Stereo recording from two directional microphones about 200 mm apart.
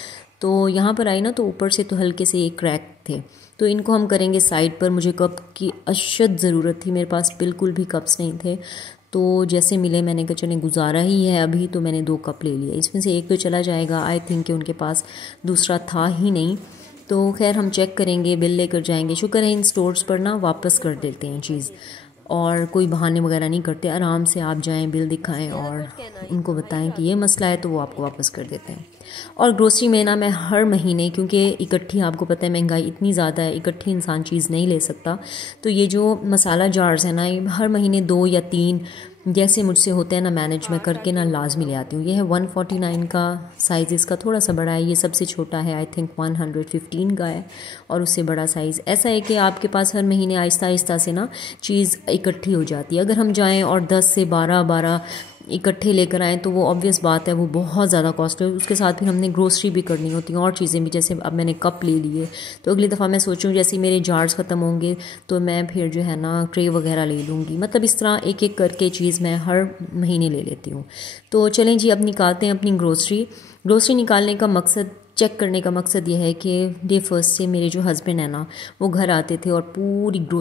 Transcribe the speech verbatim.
तो यहाँ पर आई ना तो ऊपर से तो हल्के से ये क्रैक थे, तो इनको हम करेंगे साइड पर। मुझे कप की अशद ज़रूरत थी, मेरे पास बिल्कुल भी कप्स नहीं थे, तो जैसे मिले मैंने कहा चने गुजारा ही है अभी, तो मैंने दो कप ले लिया। इसमें से एक तो चला जाएगा, आई थिंक कि उनके पास दूसरा था ही नहीं। तो खैर हम चेक करेंगे, बिल लेकर जाएंगे। शुक्र है इन स्टोर्स पर ना वापस कर देते हैं चीज़, और कोई बहाने वगैरह नहीं करते। आराम से आप जाएं, बिल दिखाएं और उनको बताएं कि ये मसला है, तो वो आपको वापस कर देते हैं। और ग्रोसरी में ना मैं हर महीने, क्योंकि इकट्ठी आपको पता है महंगाई इतनी ज़्यादा है, इकट्ठी इंसान चीज़ नहीं ले सकता, तो ये जो मसाला जार्स है ना, ये हर महीने दो या तीन जैसे मुझसे होते हैं ना मैनेज, मैं करके ना लाजमी ले आती हूँ। ये है वन फोर्टी नाइन का साइज़, इसका थोड़ा सा बड़ा है, ये सबसे छोटा है I think one hundred fifteen का है, और उससे बड़ा साइज़। ऐसा है कि आपके पास हर महीने आहिस्ता आहिस्ता से ना चीज़ इकट्ठी हो जाती है। अगर हम जाएं और दस से बारह बारह इकट्ठे लेकर आएँ तो वो ऑब्वियस बात है वो बहुत ज़्यादा कॉस्टली है। उसके साथ फिर हमने ग्रोसरी भी करनी होती है और चीज़ें भी, जैसे अब मैंने कप ले लिए, तो अगली दफ़ा मैं सोचूँ जैसे मेरे जार्स ख़त्म होंगे तो मैं फिर जो है ना ट्रे वगैरह ले लूँगी। मतलब इस तरह एक एक करके चीज़ मैं हर महीने ले लेती हूँ। तो चलें जी, अब निकालते हैं अपनी ग्रोसरी। ग्रोसरी निकालने का मकसद, चेक करने का मकसद यह है कि डे फर्स्ट से मेरे जो हस्बैंड है ना वो घर आते थे और पूरी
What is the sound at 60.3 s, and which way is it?
A woman's voice, 20° left (ahead or behind).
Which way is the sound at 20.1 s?
25° left (ahead or behind).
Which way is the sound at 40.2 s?
25° left (ahead or behind).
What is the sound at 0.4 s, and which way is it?
Speech, 20° left (ahead or behind).